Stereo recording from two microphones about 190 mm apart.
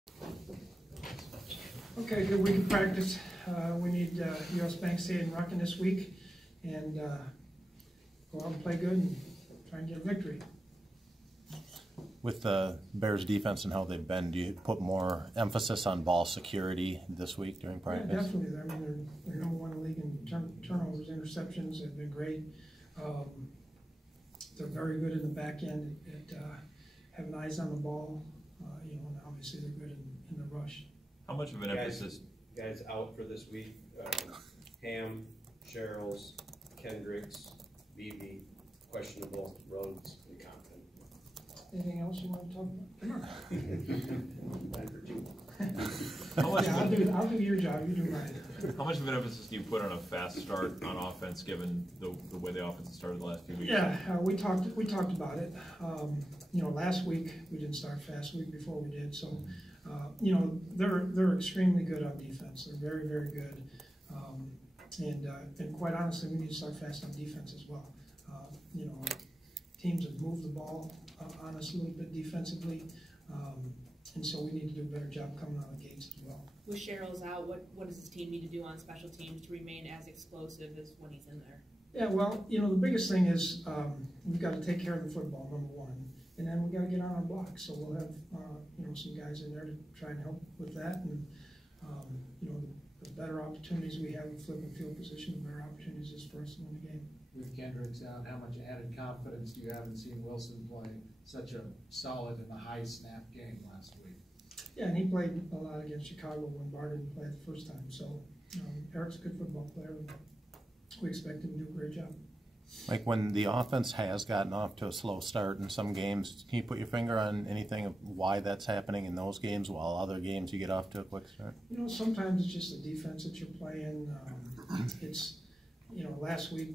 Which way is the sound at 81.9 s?
Centre (ahead or behind).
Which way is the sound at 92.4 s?
Centre (ahead or behind).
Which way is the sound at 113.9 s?
25° right (ahead or behind).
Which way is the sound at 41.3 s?
Centre (ahead or behind).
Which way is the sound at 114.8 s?
Centre (ahead or behind).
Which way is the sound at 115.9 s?
Centre (ahead or behind).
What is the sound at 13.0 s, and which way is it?
Speech, 30° right (ahead or behind).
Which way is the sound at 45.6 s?
Centre (ahead or behind).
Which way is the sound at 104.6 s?
Centre (ahead or behind).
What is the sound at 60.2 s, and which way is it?
Speech, centre (ahead or behind).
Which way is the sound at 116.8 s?
25° right (ahead or behind).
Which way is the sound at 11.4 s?
Centre (ahead or behind).